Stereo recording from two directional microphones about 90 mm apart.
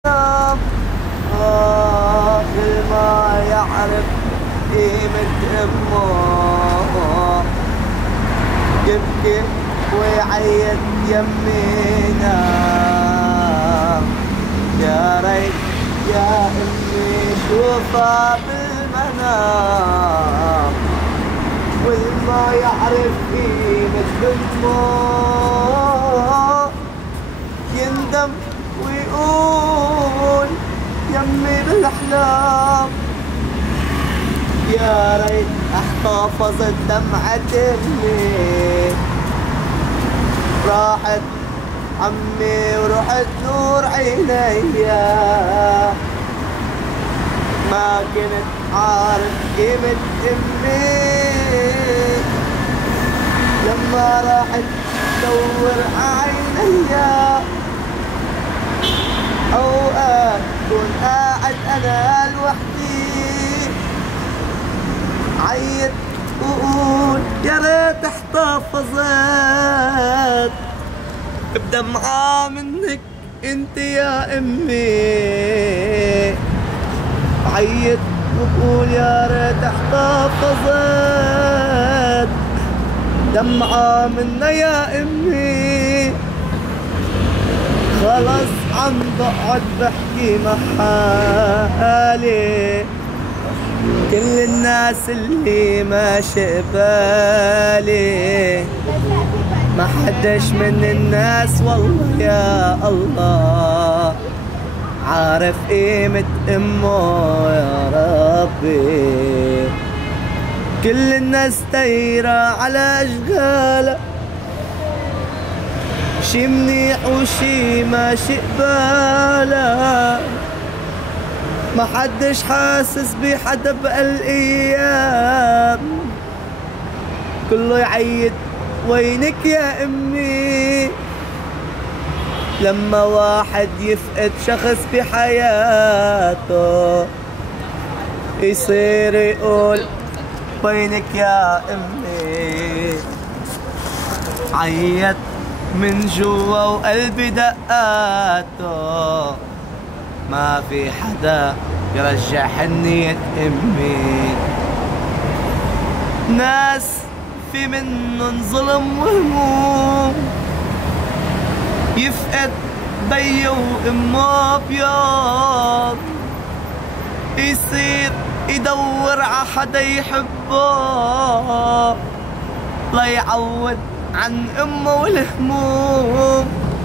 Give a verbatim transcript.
كل ما يعرف قيمة أمه يبكي ويعيط يمينا يا ريت يا أمي شوفها بالمنام والما يعرف قيمة أمه يندم ويقول يمي بالأحلام يا ريت احتفظت دمعة أمي راحت عمي ورحت نور عينيا ما كنت عارف قيمة أمي لما راحت تدور عينيا أوقات كون قاعد أنا لوحدي عيط وقول يا ريت احتفظت بدمعة منك انت يا امي عيط وقول يا ريت احتفظت دمعة منا يا امي خلص عم بقعد بحكي مع حالي كل الناس اللي ماشي بالي ما حدش من الناس والله يا الله عارف قيمة امه يا ربي كل الناس دايرة على اشغالها شي منيح وشي ماشي قبالها ما حدش حاسس بحدا بهالايام كله يعيط وينك يا امي لما واحد يفقد شخص بحياته يصير يقول وينك يا امي عيط من جوا وقلبي دقاته ما في حدا يرجع حنية امي ناس في منن ظلم وهموم يفقد بيه وامه بيوم يصير يدور ع حدا يحبه لا يعوض عن امه والهموم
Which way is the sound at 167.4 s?
10° right (ahead or behind).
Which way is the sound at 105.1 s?
35° right (ahead or behind).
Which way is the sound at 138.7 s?
25° right (ahead or behind).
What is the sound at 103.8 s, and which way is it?
Music, 25° right (ahead or behind).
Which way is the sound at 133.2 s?
25° right (ahead or behind).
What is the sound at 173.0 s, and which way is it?
Speech, 10° right (ahead or behind).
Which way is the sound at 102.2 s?
35° right (ahead or behind).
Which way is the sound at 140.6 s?
25° right (ahead or behind).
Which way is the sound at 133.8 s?
10° right (ahead or behind).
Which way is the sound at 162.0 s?
10° right (ahead or behind).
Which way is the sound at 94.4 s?
35° right (ahead or behind).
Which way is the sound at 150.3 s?
10° right (ahead or behind).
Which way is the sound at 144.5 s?
Centre (ahead or behind).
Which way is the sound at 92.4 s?
5° right (ahead or behind).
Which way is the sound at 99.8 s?
25° right (ahead or behind).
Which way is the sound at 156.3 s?
10° right (ahead or behind).